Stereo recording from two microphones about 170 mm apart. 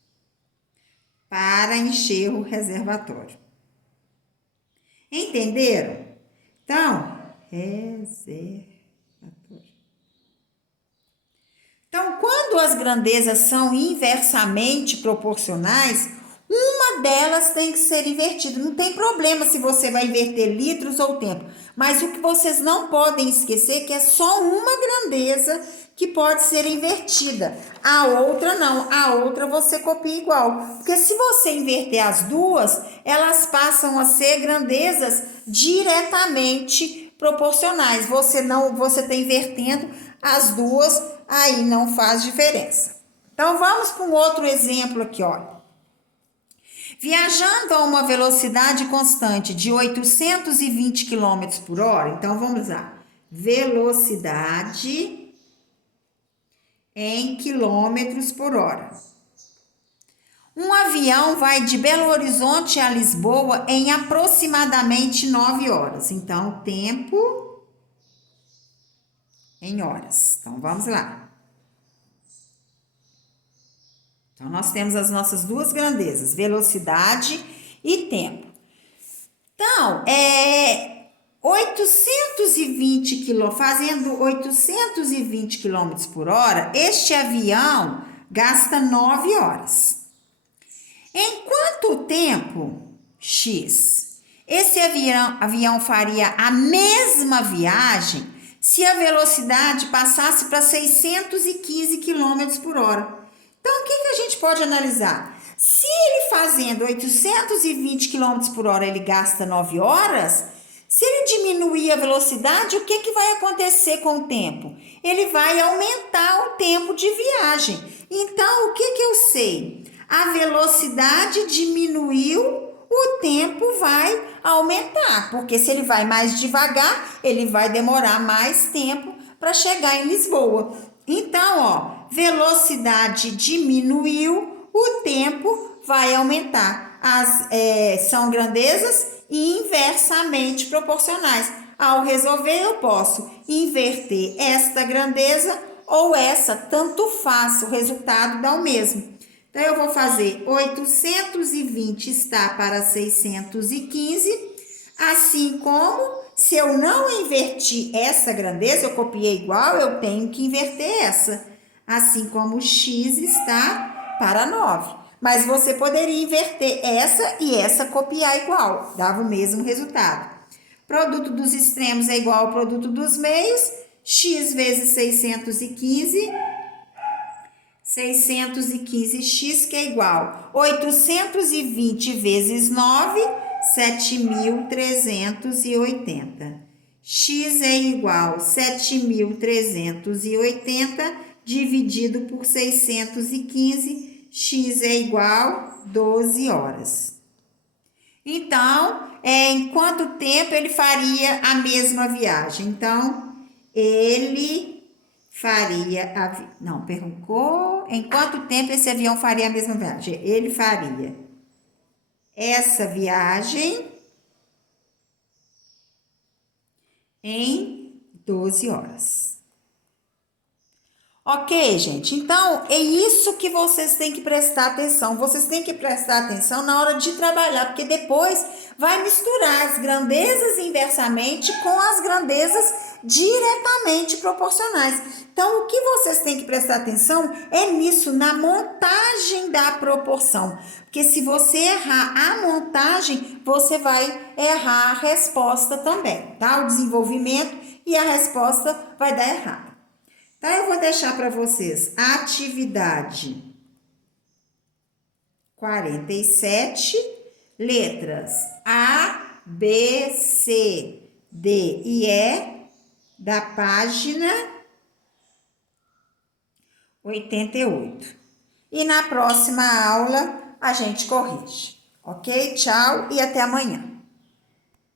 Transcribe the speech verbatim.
para encher o reservatório. Entenderam? Então, reservatório. Então, quando as grandezas são inversamente proporcionais, uma delas tem que ser invertida. Não tem problema se você vai inverter litros ou tempo. Mas o que vocês não podem esquecer é que é só uma grandeza que pode ser invertida. A outra não. A outra você copia igual. Porque se você inverter as duas, elas passam a ser grandezas diretamente proporcionais. Você não, você está invertendo as duas, aí não faz diferença. Então, vamos para um outro exemplo aqui, ó. Viajando a uma velocidade constante de oitocentos e vinte quilômetros por hora, então vamos lá, velocidade em quilômetros por hora. Um avião vai de Belo Horizonte a Lisboa em aproximadamente nove horas, então tempo em horas. Então vamos lá. Então, nós temos as nossas duas grandezas, velocidade e tempo. Então, é oitocentos e vinte quilômetros, fazendo oitocentos e vinte quilômetros por hora, este avião gasta nove horas. Em quanto tempo, X, esse avião, avião faria a mesma viagem se a velocidade passasse para seiscentos e quinze quilômetros por hora? Então, o que, que a gente pode analisar? Se ele fazendo oitocentos e vinte quilômetros por hora, ele gasta nove horas, se ele diminuir a velocidade, o que, que vai acontecer com o tempo? Ele vai aumentar o tempo de viagem. Então, o que, que eu sei? A velocidade diminuiu, o tempo vai aumentar. Porque se ele vai mais devagar, ele vai demorar mais tempo para chegar em Lisboa. Então, ó, velocidade diminuiu, o tempo vai aumentar. As, é, são grandezas inversamente proporcionais. Ao resolver, eu posso inverter esta grandeza ou essa, tanto faz, o resultado dá o mesmo. Então, eu vou fazer oitocentos e vinte está para seiscentos e quinze, assim como... Se eu não invertir essa grandeza, eu copiei igual, eu tenho que inverter essa. Assim como X está para nove. Mas você poderia inverter essa e essa copiar igual. Dava o mesmo resultado. Produto dos extremos é igual ao produto dos meios. X vezes seiscentos e quinze. seiscentos e quinze x que é igual a oitocentos e vinte vezes nove. sete mil trezentos e oitenta. X é igual a sete mil trezentos e oitenta dividido por seiscentos e quinze. X é igual a doze horas. Então, é, em quanto tempo ele faria a mesma viagem? Então, ele faria... A, não, perguntou... Em quanto tempo esse avião faria a mesma viagem? Ele faria... essa viagem em doze horas. Ok, gente? Então, é isso que vocês têm que prestar atenção. Vocês têm que prestar atenção na hora de trabalhar, porque depois vai misturar as grandezas inversamente com as grandezas diretamente proporcionais. Então, o que vocês têm que prestar atenção é nisso, na montagem da proporção. Porque se você errar a montagem, você vai errar a resposta também, tá? O desenvolvimento e a resposta vai dar errado. Então, eu vou deixar para vocês a atividade quarenta e sete, letras A, B, C, D e E, da página oitenta e oito. E na próxima aula a gente corrige. Ok? Tchau e até amanhã.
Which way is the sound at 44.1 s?
30° left (ahead or behind).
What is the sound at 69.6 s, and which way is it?
A woman's voice, 50° left (ahead or behind).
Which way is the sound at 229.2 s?
40° left (ahead or behind).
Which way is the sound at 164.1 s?
35° left (ahead or behind).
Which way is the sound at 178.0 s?
55° left (ahead or behind).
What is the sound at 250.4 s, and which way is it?
A woman's voice, 50° left (ahead or behind).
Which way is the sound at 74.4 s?
55° left (ahead or behind).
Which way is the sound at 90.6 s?
55° left (ahead or behind).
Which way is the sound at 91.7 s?
55° left (ahead or behind).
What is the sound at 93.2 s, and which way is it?
A woman's voice, 55° left (ahead or behind).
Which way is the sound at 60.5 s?
60° left (ahead or behind).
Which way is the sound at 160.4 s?
35° left (ahead or behind).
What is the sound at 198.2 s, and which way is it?
A woman's voice, 55° left (ahead or behind).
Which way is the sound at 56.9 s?
60° left (ahead or behind).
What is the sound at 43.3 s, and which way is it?
A woman's voice, 10° left (ahead or behind).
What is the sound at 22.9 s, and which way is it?
A woman's voice, 35° left (ahead or behind).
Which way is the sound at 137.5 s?
40° left (ahead or behind).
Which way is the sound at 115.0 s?
45° left (ahead or behind).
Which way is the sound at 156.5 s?
40° left (ahead or behind).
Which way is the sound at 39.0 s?
45° left (ahead or behind).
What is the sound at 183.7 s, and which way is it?
A woman's voice, 50° left (ahead or behind).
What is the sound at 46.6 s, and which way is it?
A woman's voice, 55° left (ahead or behind).